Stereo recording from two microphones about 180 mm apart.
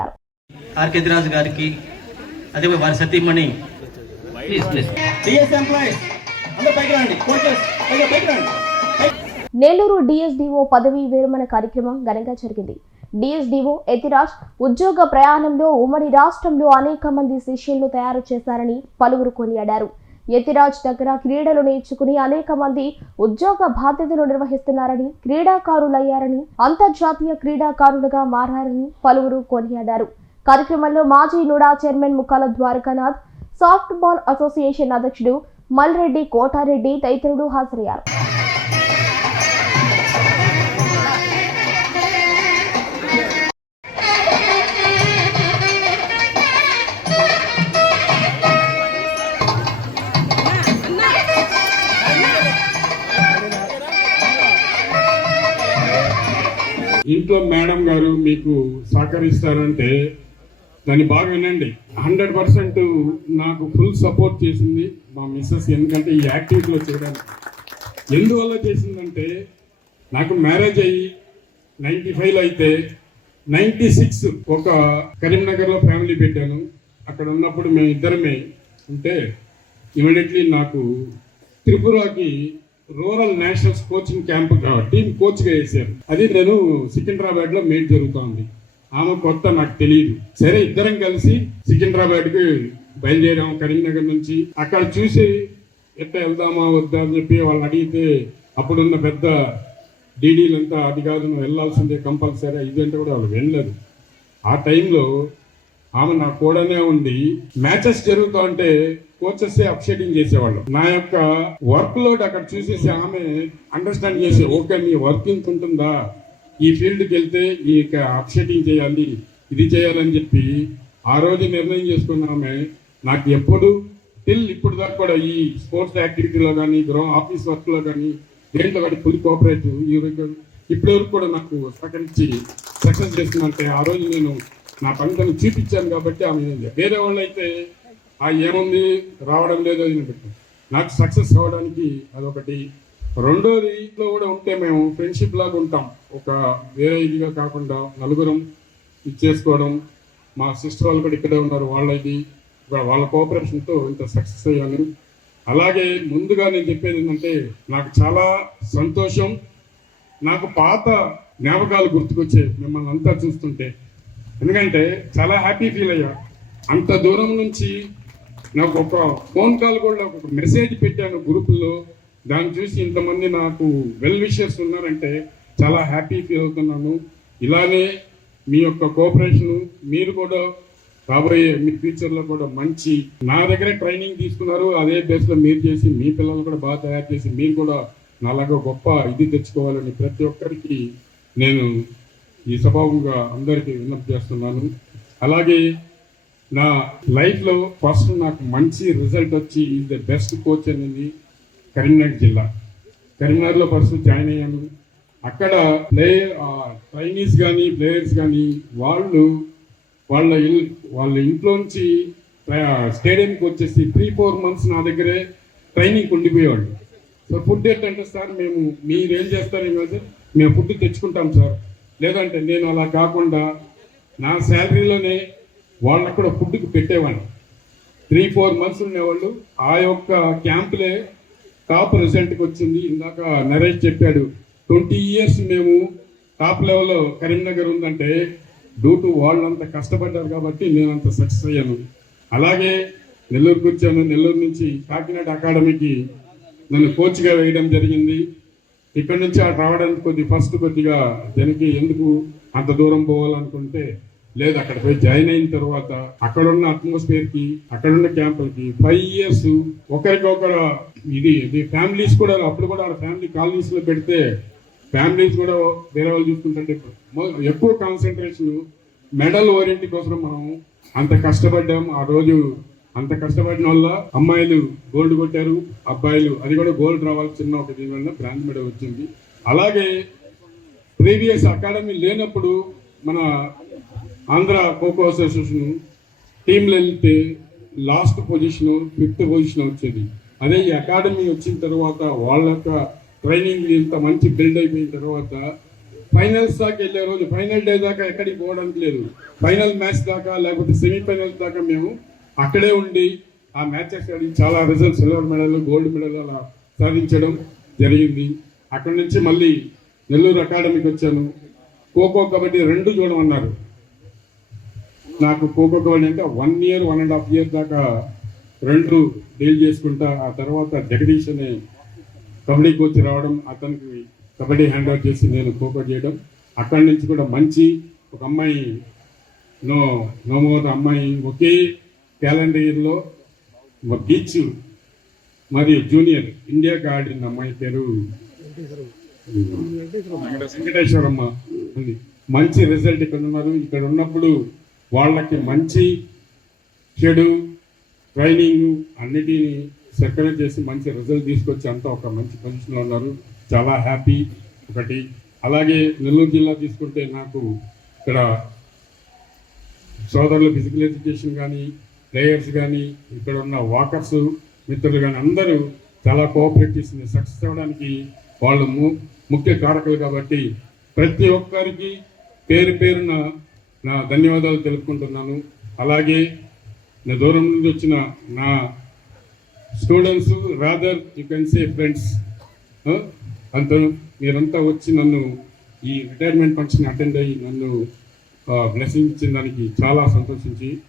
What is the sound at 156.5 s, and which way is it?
Speech, 55° right (ahead or behind).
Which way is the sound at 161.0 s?
60° right (ahead or behind).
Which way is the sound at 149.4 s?
55° right (ahead or behind).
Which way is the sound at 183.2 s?
55° right (ahead or behind).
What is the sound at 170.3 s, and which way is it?
Speech, 55° right (ahead or behind).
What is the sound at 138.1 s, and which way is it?
Speech, 55° right (ahead or behind).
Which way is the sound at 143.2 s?
55° right (ahead or behind).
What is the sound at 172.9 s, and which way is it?
A man's voice, 55° right (ahead or behind).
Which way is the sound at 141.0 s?
50° right (ahead or behind).